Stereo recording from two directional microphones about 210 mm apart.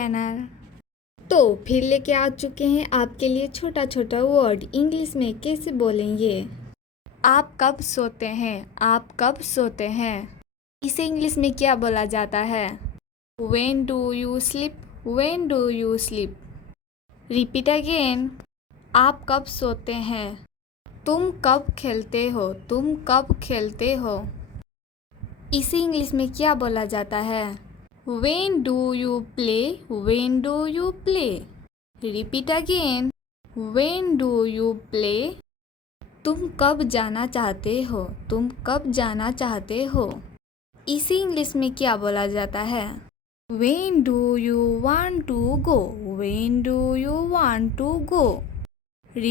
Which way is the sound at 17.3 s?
30° left (ahead or behind).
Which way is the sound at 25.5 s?
25° left (ahead or behind).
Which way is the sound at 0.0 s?
35° left (ahead or behind).